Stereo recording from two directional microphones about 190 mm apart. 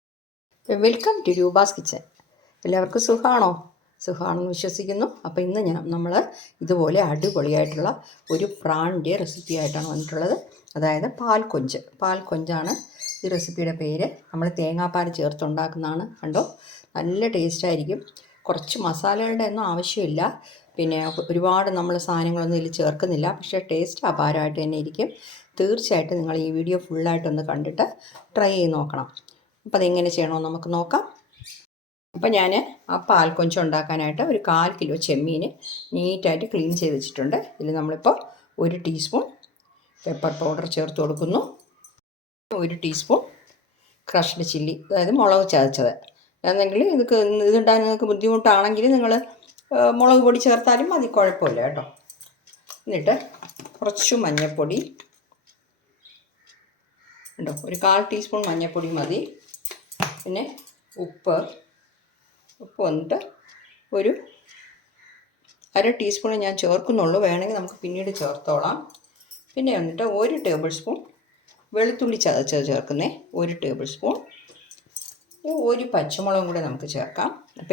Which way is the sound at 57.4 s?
40° left (ahead or behind).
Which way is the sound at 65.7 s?
35° left (ahead or behind).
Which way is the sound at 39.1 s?
30° left (ahead or behind).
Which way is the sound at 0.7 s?
30° left (ahead or behind).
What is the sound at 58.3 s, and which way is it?
Speech, 40° left (ahead or behind).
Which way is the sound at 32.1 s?
35° left (ahead or behind).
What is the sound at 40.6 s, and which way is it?
Speech, 30° left (ahead or behind).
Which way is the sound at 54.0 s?
50° left (ahead or behind).